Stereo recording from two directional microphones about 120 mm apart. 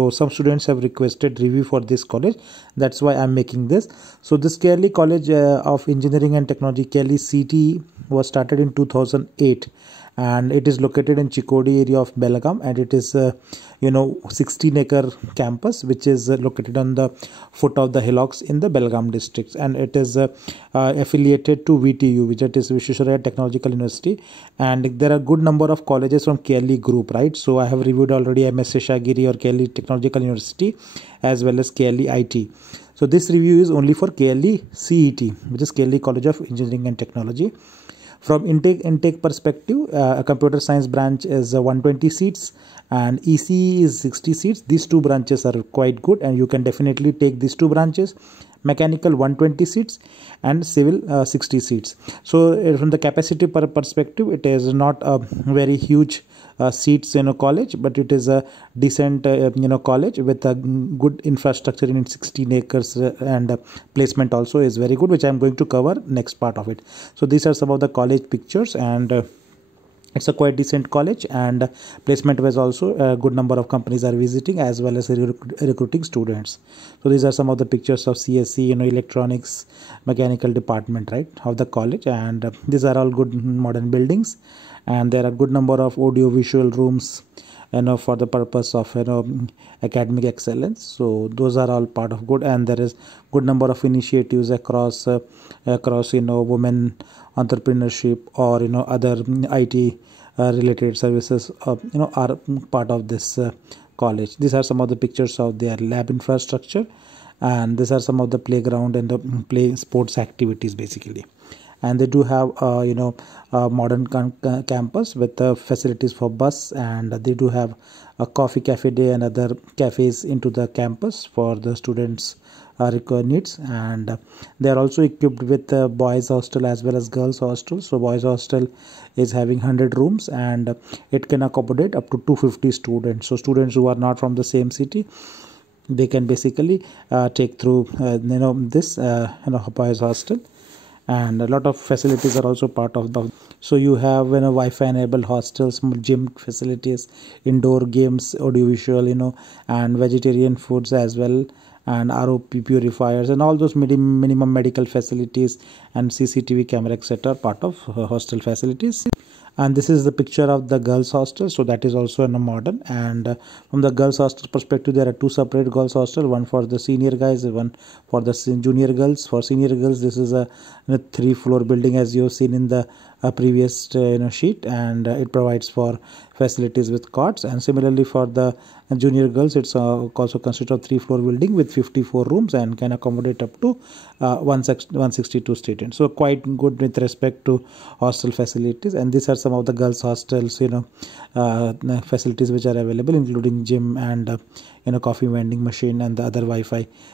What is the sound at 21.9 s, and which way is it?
Speech, 40° right (ahead or behind).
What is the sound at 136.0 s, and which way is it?
Speech, 50° right (ahead or behind).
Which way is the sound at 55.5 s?
35° right (ahead or behind).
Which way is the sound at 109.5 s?
45° right (ahead or behind).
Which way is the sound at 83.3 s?
15° right (ahead or behind).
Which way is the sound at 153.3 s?
35° right (ahead or behind).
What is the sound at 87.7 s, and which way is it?
Speech, 45° right (ahead or behind).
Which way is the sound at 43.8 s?
35° right (ahead or behind).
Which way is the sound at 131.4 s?
30° right (ahead or behind).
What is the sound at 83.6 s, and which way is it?
Speech, 35° right (ahead or behind).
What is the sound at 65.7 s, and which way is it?
Speech, 35° right (ahead or behind).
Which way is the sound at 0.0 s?
40° right (ahead or behind).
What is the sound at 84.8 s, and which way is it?
Speech, 45° right (ahead or behind).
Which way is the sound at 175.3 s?
40° right (ahead or behind).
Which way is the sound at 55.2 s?
20° right (ahead or behind).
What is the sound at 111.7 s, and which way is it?
Speech, 35° right (ahead or behind).